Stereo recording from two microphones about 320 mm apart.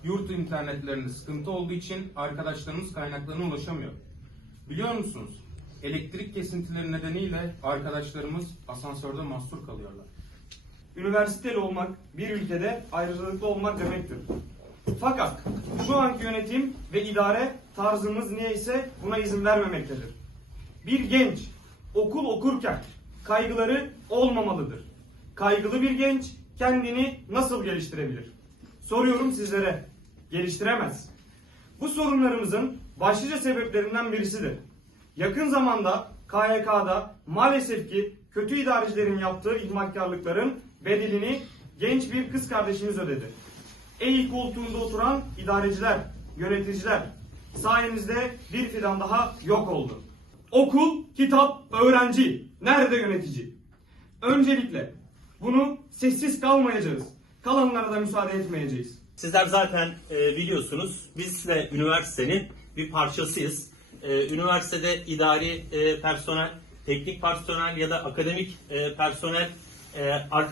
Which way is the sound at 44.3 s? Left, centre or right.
Centre.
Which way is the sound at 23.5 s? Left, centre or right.
Centre.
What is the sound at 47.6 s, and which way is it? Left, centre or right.
A man's voice, centre.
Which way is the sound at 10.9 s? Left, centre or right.
Centre.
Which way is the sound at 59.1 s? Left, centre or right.
Centre.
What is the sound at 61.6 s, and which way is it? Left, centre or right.
A man's voice, centre.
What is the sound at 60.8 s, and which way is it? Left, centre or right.
Speech, left.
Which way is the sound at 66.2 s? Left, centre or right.
Centre.